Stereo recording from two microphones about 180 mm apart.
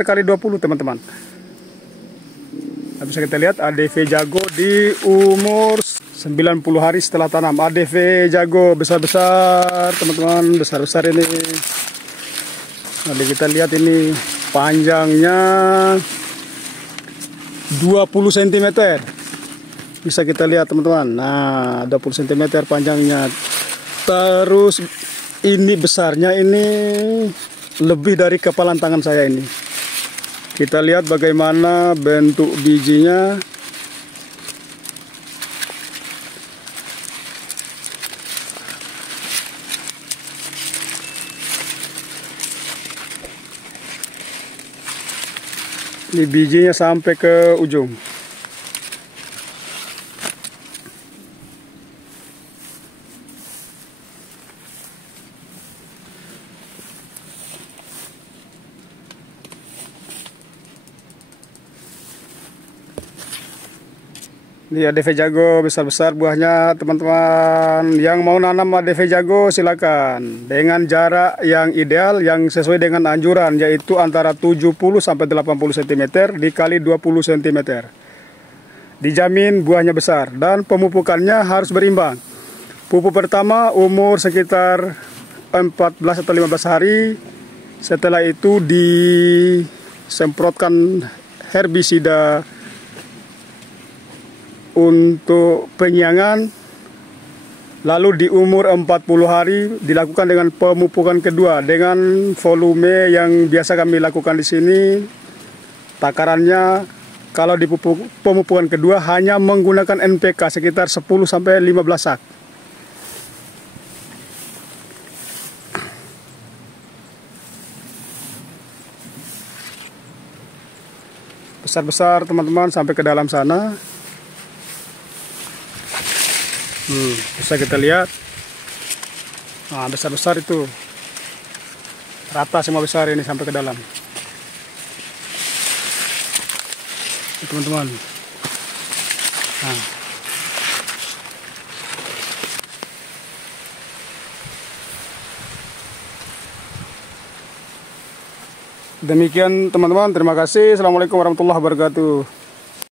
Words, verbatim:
kali dua puluh teman-teman. Nah, bisa kita lihat A D V jago di umur sembilan puluh hari setelah tanam. A D V jago besar-besar teman-teman, besar-besar ini. Nanti kita lihat ini panjangnya dua puluh sentimeter. Bisa kita lihat teman-teman. Nah, dua puluh sentimeter panjangnya. Terus ini besarnya ini lebih dari kepalan tangan saya ini. Kita lihat bagaimana bentuk bijinya. Ini bijinya sampai ke ujung. Ini A D V jago besar-besar buahnya teman-teman. Yang mau nanam A D V jago silakan. Dengan jarak yang ideal yang sesuai dengan anjuran, yaitu antara tujuh puluh sampai delapan puluh sentimeter dikali dua puluh sentimeter. Dijamin buahnya besar dan pemupukannya harus berimbang. Pupuk pertama umur sekitar empat belas atau lima belas hari. Setelah itu disemprotkan herbisida untuk penyiangan, lalu di umur empat puluh hari dilakukan dengan pemupukan kedua dengan volume yang biasa kami lakukan di sini. Takarannya kalau di pupuk, pemupukan kedua hanya menggunakan N P K sekitar sepuluh sampai lima belas sak. Besar-besar teman-teman sampai ke dalam sana. Hmm, bisa kita lihat. Nah, besar-besar itu. Rata semua besar ini sampai ke dalam. Teman-teman. Nah. Demikian teman-teman, terima kasih. Assalamualaikum warahmatullahi wabarakatuh.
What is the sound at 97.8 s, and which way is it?
A man's voice, 20° left (ahead or behind).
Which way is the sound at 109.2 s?
20° left (ahead or behind).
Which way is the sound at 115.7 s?
20° left (ahead or behind).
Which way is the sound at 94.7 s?
20° left (ahead or behind).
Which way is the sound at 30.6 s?
20° left (ahead or behind).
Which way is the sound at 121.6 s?
10° left (ahead or behind).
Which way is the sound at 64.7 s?
15° left (ahead or behind).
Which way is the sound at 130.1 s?
10° left (ahead or behind).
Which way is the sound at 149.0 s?
15° left (ahead or behind).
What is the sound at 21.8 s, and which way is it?
Speech, 20° left (ahead or behind).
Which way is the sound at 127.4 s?
10° left (ahead or behind).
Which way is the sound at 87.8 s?
15° left (ahead or behind).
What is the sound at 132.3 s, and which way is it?
Speech, 5° left (ahead or behind).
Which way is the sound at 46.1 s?
15° left (ahead or behind).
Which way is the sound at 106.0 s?
15° left (ahead or behind).